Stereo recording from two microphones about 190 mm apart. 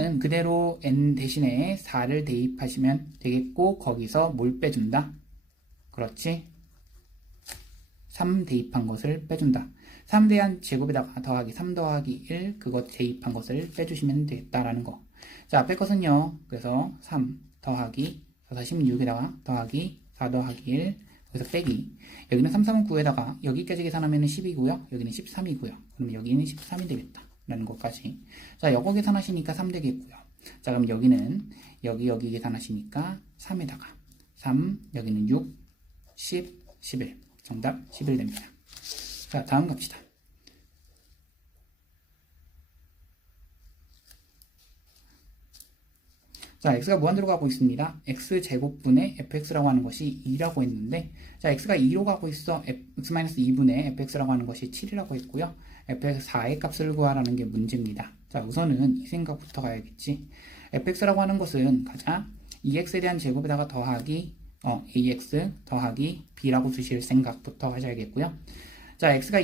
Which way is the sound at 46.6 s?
55° right (ahead or behind).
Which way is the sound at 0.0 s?
55° right (ahead or behind).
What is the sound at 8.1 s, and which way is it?
Speech, 55° right (ahead or behind).